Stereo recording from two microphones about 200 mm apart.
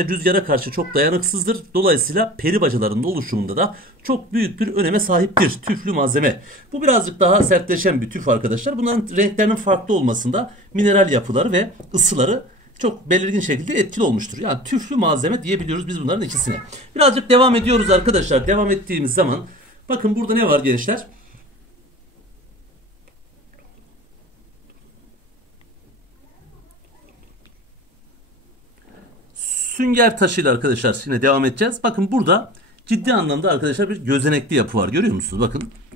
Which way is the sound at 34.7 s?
45° right (ahead or behind).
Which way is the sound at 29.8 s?
55° right (ahead or behind).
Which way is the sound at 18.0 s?
35° right (ahead or behind).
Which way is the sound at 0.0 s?
45° right (ahead or behind).